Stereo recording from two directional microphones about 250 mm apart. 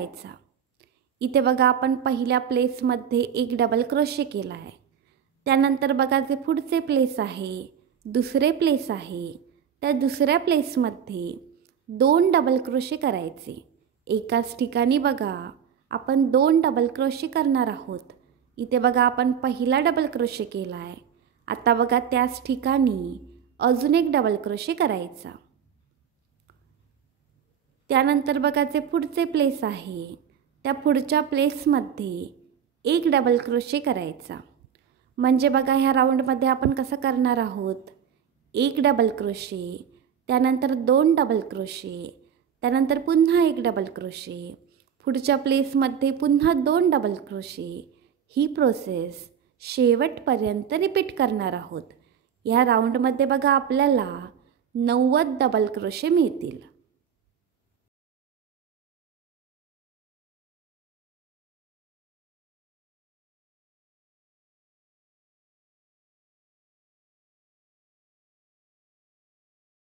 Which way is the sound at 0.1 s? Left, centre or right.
Right.